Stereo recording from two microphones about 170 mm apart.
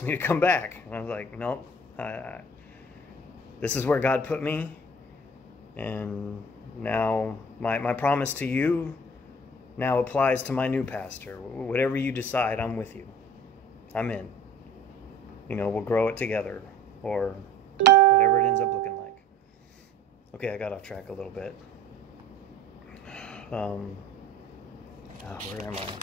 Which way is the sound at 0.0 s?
10° left (ahead or behind).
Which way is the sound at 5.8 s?
10° left (ahead or behind).